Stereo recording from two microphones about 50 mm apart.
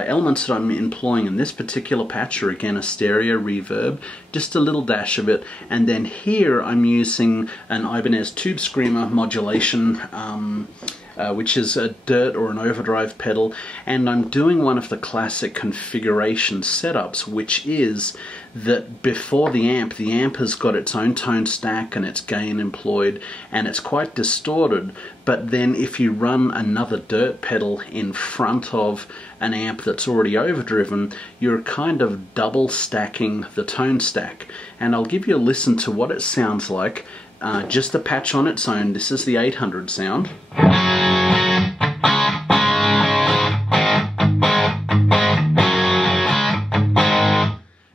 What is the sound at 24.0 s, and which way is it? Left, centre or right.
Speech, left.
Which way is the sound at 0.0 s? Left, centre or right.
Left.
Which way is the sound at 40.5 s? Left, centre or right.
Centre.